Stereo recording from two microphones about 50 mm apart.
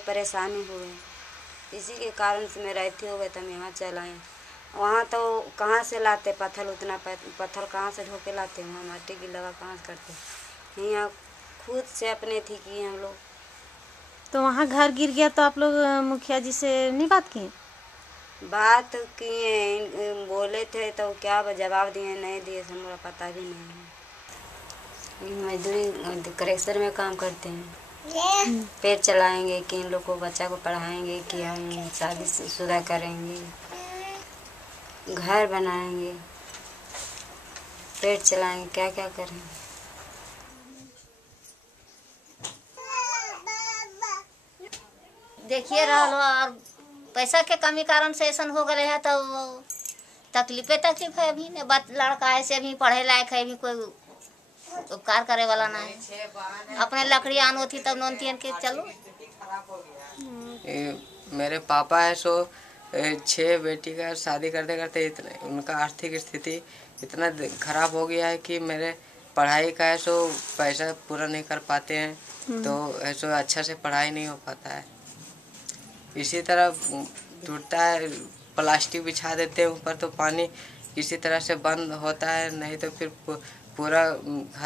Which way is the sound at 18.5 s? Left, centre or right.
Centre.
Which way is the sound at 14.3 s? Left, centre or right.
Centre.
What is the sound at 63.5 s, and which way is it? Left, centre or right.
Speech, centre.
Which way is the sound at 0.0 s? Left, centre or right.
Centre.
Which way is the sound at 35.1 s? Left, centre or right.
Centre.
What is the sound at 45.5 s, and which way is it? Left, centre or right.
A woman's voice, centre.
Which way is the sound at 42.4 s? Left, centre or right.
Left.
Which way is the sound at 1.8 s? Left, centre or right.
Centre.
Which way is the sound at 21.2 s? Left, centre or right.
Centre.